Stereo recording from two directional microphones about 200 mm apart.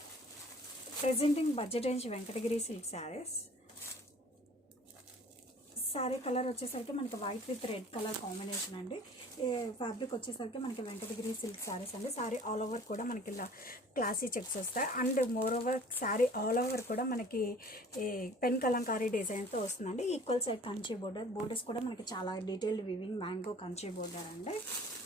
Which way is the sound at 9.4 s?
25° left (ahead or behind).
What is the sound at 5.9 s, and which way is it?
A woman's voice, 30° left (ahead or behind).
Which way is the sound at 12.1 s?
35° left (ahead or behind).